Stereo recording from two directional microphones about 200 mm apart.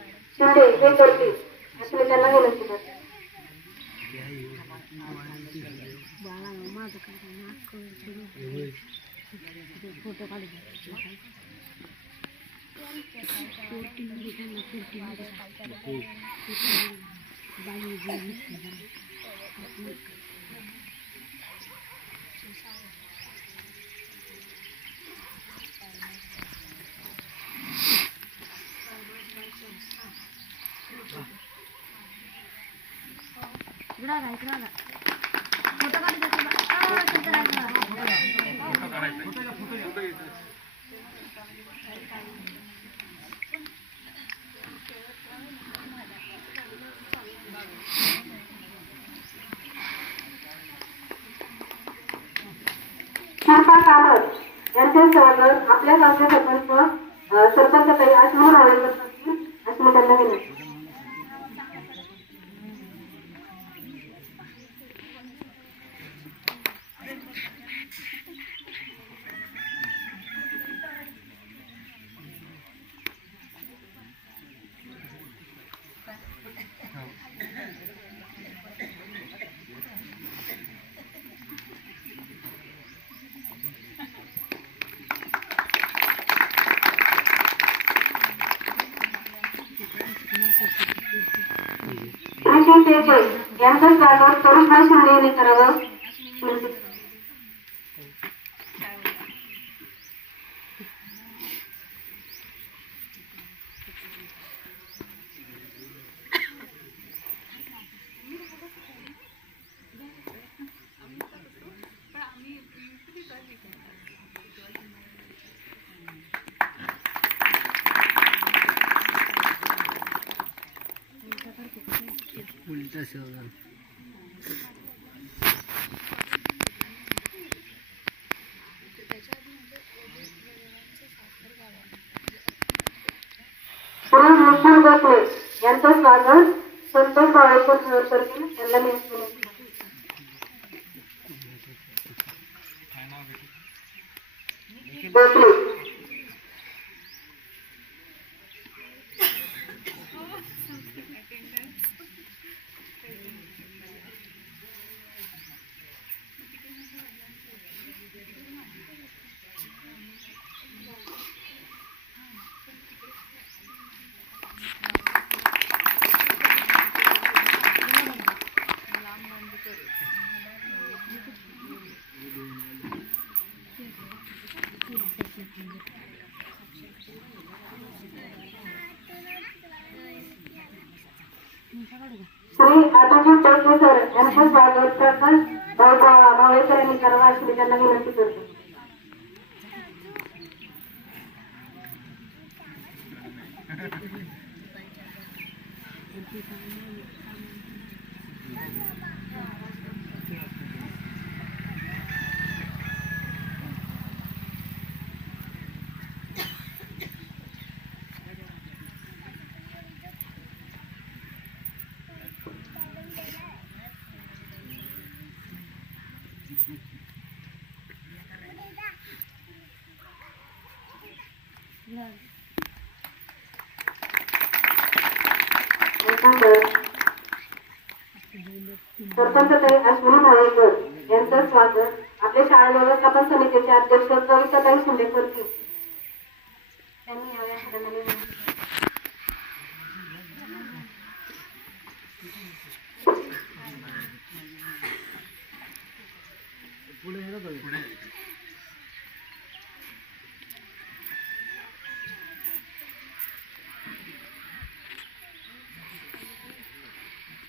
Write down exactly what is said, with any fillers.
शिंदे हे करतील असं मी त्यांना विनंती करते. इकडे आला इकडे आला फोटो काढायचा यांचे स्वागत आपल्या गावचे सरपंच सरपंच काही आश्रम राहिले असं मी त्यांना विनंती. यांचं स्वागत तरुणभाई शिंदे यांनी करावं. उलटा शेवगा यांचं स्वागत संतोष बाळेकर करतील त्यांना मी श्री आताजी टोके सर यांचं स्वागत प्रकाश भावेकर यांनी करावं अशी मी त्यांना विनंती करतो. सरपंच अश्विनी भावेकर यांचं स्वागत आपल्या शाळा व्यवस्थापन समितीचे अध्यक्ष कविताताई शिंदे करतील त्यांनी यावेळी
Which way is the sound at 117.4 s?
10° right (ahead or behind).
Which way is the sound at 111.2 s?
65° right (ahead or behind).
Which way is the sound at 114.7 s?
65° right (ahead or behind).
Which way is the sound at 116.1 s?
Centre (ahead or behind).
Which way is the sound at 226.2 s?
45° left (ahead or behind).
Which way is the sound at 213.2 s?
40° right (ahead or behind).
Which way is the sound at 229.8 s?
35° left (ahead or behind).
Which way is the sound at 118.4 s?
10° right (ahead or behind).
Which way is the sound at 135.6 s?
5° right (ahead or behind).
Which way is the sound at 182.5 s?
35° left (ahead or behind).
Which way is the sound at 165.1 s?
10° left (ahead or behind).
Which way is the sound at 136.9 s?
10° left (ahead or behind).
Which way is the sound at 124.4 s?
60° right (ahead or behind).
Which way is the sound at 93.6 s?
25° left (ahead or behind).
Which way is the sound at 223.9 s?
45° left (ahead or behind).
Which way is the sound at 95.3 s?
35° left (ahead or behind).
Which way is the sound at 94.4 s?
40° left (ahead or behind).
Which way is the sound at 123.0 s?
55° right (ahead or behind).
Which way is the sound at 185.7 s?
40° left (ahead or behind).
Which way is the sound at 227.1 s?
15° right (ahead or behind).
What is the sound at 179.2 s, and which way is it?
Children playing, 55° right (ahead or behind).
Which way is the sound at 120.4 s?
10° right (ahead or behind).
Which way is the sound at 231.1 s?
40° left (ahead or behind).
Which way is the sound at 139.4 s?
5° right (ahead or behind).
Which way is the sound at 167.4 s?
45° right (ahead or behind).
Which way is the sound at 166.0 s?
50° right (ahead or behind).